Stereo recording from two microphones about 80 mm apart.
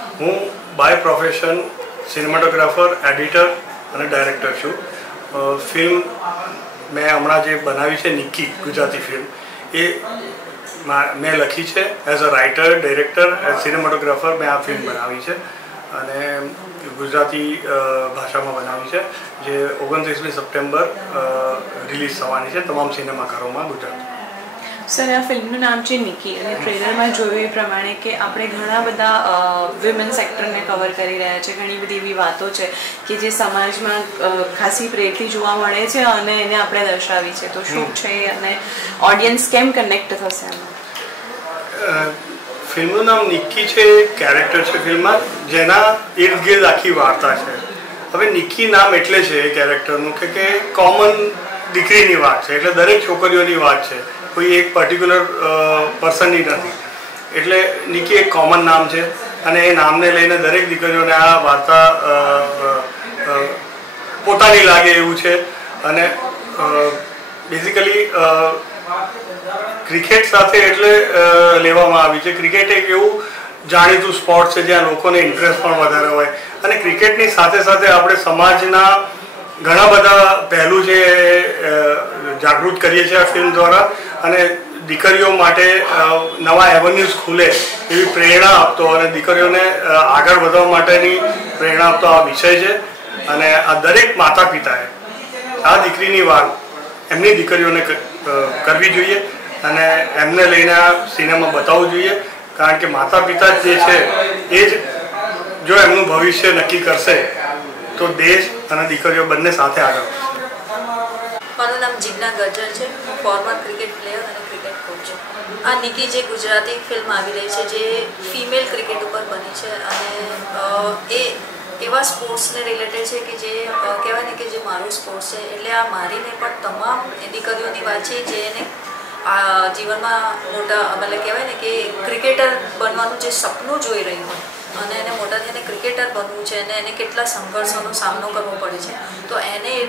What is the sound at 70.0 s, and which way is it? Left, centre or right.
A man's voice, centre.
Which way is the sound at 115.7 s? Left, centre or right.
Centre.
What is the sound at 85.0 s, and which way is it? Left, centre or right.
A man's voice, centre.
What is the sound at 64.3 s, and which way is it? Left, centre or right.
A man's voice, centre.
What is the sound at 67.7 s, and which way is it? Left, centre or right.
A man's voice, centre.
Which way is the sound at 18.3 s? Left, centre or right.
Centre.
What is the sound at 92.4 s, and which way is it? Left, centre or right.
A man's voice, centre.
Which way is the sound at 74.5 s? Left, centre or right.
Centre.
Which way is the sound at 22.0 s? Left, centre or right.
Centre.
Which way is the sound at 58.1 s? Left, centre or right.
Centre.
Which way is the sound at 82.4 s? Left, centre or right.
Centre.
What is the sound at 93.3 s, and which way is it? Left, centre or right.
A man's voice, centre.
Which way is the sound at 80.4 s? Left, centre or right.
Centre.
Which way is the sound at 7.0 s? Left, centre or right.
Centre.